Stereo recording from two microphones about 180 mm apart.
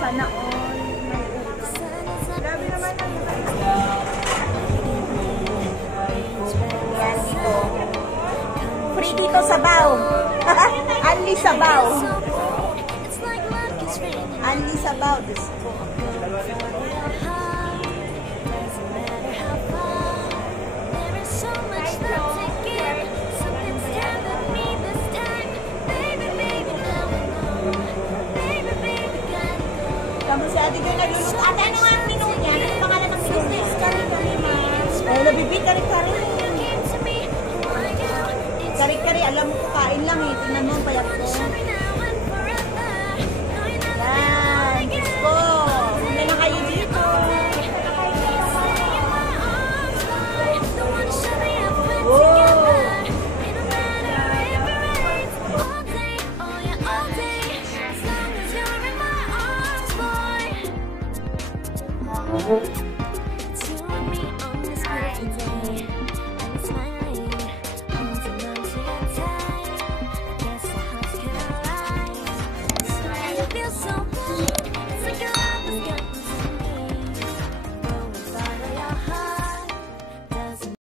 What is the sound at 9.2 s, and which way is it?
Music, 10° left (ahead or behind).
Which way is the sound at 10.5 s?
10° left (ahead or behind).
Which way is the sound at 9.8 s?
Centre (ahead or behind).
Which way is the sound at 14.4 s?
15° left (ahead or behind).